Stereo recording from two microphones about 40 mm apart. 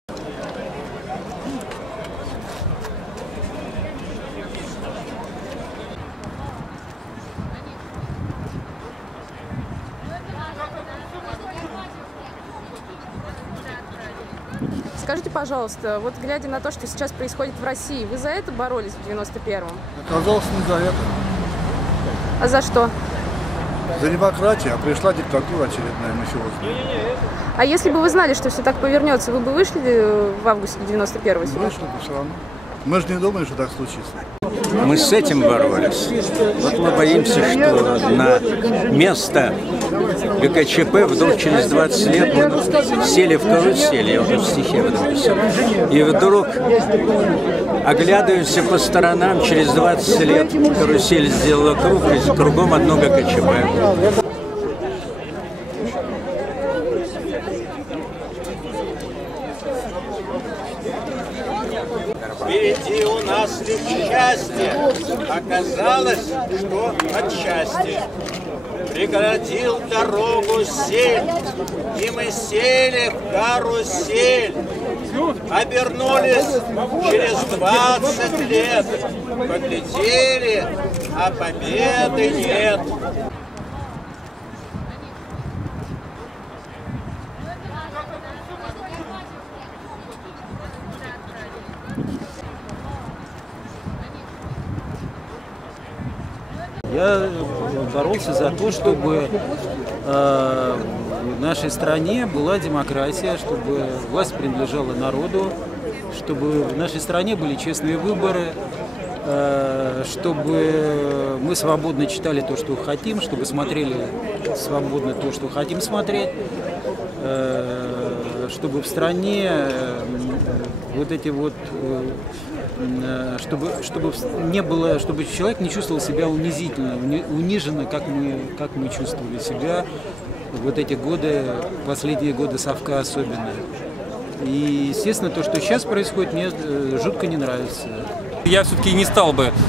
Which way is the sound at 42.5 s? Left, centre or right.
Centre.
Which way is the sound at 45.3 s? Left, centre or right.
Right.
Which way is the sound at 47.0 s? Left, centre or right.
Centre.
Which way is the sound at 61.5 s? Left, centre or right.
Centre.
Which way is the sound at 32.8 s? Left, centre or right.
Centre.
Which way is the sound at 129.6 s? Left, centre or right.
Centre.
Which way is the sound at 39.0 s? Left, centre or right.
Centre.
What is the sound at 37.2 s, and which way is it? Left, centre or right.
Speech, centre.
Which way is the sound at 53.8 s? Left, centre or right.
Centre.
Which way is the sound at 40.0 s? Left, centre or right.
Right.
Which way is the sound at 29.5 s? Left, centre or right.
Right.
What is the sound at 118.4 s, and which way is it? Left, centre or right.
Speech, centre.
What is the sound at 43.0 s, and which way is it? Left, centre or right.
Speech, centre.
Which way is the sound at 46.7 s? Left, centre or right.
Right.